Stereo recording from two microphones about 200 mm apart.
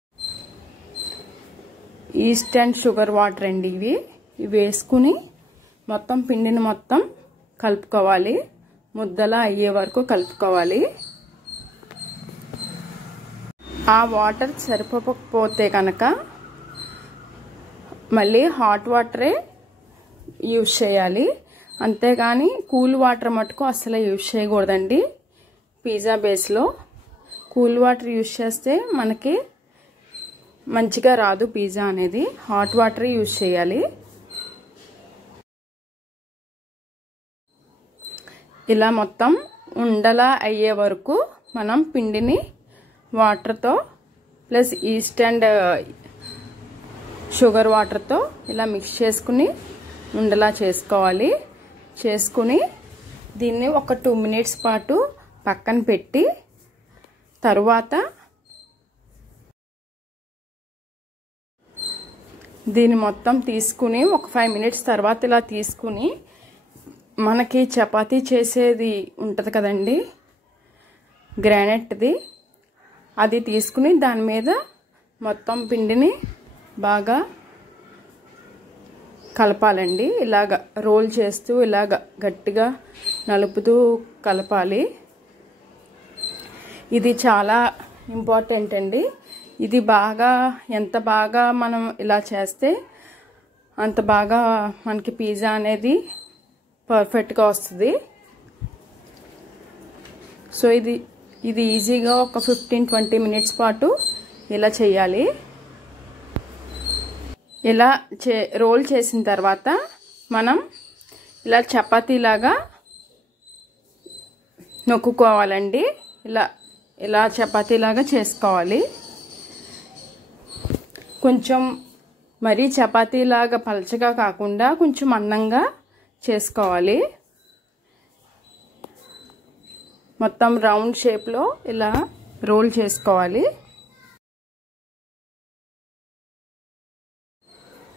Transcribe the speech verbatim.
East and sugar water అండి ఇవి ఇవి వేసుకుని మొత్తం పిండిని మొత్తం కలుపుకోవాలి. ముద్దలా అయ్యే వరకు కలుపుకోవాలి. ఆ వాటర్ సరిపోకపోతే కనుక మళ్ళీ హాట్ వాటరే యూజ్ చేయాలి. అంతేగాని కూల్ వాటర్ మటుకు అసలు యూజ్ చేయకూడదండి. పిజ్జా బేస్లో కూల్ వాటర్ యూజ్ చేస్తే మనకి మంచిగా రాదు పిజ్జా అనేది. హాట్ వాటర్ యూజ్ చేయాలి. ఇలా మొత్తం ఉండలా అయ్యే వరకు మనం పిండిని వాటర్తో ప్లస్ ఈస్ట్ అండ్ షుగర్ వాటర్తో ఇలా మిక్స్ చేసుకుని ఉండలా చేసుకోవాలి. చేసుకుని దీన్ని ఒక టూ మినిట్స్ పాటు పక్కన పెట్టి తరువాత దీన్ని మొత్తం తీసుకుని ఒక ఫైవ్ మినిట్స్ తర్వాత ఇలా తీసుకుని మనకి చపాతీ చేసేది ఉంటుంది కదండి గ్రానైట్ది, అది తీసుకుని దాని మీద మొత్తం పిండిని బాగా కలపాలండి. ఇలాగ రోల్ చేస్తూ ఇలాగ గట్టిగా నలుపుతూ కలపాలి. ఇది చాలా ఇంపార్టెంట్ అండి. ఇది బాగా ఎంత బాగా మనం ఇలా చేస్తే అంత బాగా మనకి పిజ్జా అనేది పర్ఫెక్ట్గా వస్తుంది. సో ఇది ఇది ఈజీగా ఒక ఫిఫ్టీన్ ట్వంటీ మినిట్స్ పాటు ఇలా చేయాలి. ఇలా చే రోల్ చేసిన తర్వాత మనం ఇలా చపాతీలాగా నొక్కుకోవాలండి. ఇలా ఇలా చపాతీలాగా చేసుకోవాలి. కొంచెం మరీ చపాతీలాగా పలచగా కాకుండా కొంచెం మందంగా చేసుకోవాలి. మొత్తం రౌండ్ షేప్లో ఇలా రోల్ చేసుకోవాలి.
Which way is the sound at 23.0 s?
10° right (ahead or behind).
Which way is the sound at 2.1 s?
10° right (ahead or behind).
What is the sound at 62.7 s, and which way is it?
A woman's voice, 10° right (ahead or behind).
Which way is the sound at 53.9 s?
15° right (ahead or behind).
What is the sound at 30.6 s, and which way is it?
A woman's voice, 10° right (ahead or behind).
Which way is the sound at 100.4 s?
5° right (ahead or behind).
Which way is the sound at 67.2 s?
10° right (ahead or behind).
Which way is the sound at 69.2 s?
10° right (ahead or behind).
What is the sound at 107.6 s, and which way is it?
A woman's voice, 10° right (ahead or behind).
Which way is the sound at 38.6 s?
10° right (ahead or behind).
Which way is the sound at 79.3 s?
15° right (ahead or behind).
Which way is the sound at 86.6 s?
10° right (ahead or behind).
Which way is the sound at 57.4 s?
15° right (ahead or behind).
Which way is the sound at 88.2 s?
15° right (ahead or behind).